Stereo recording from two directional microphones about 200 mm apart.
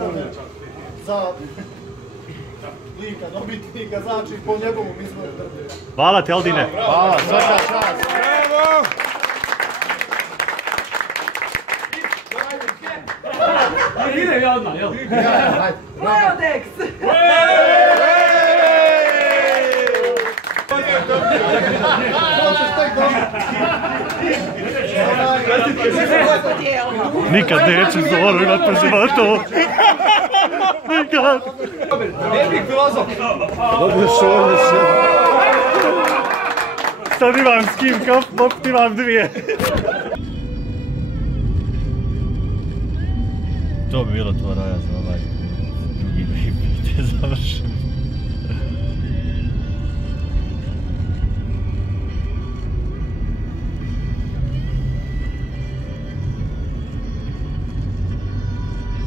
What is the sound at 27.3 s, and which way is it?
Speech, 5° left (ahead or behind).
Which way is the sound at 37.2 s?
Centre (ahead or behind).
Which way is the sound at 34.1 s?
15° right (ahead or behind).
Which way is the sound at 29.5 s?
45° left (ahead or behind).